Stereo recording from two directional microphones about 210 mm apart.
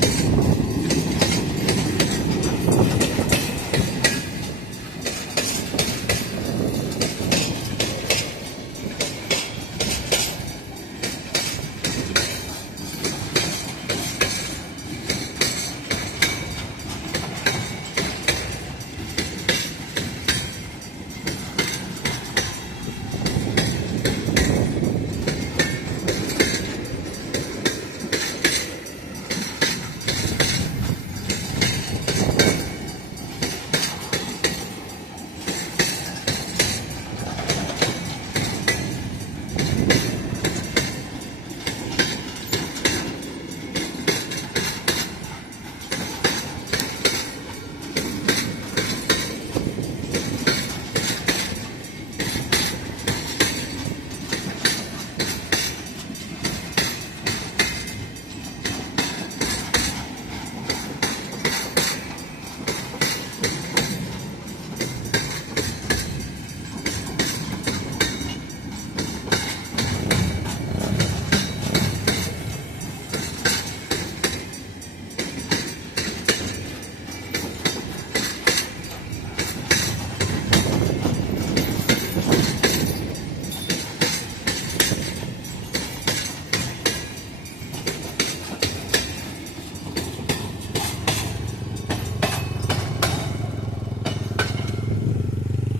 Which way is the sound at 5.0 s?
45° left (ahead or behind).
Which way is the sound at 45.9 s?
55° left (ahead or behind).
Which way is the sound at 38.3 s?
55° left (ahead or behind).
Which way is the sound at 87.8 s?
50° left (ahead or behind).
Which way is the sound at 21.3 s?
55° left (ahead or behind).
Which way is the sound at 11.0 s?
45° left (ahead or behind).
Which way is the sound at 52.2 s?
55° left (ahead or behind).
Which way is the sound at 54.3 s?
55° left (ahead or behind).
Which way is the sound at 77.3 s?
50° left (ahead or behind).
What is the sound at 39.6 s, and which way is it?
Train, 55° left (ahead or behind).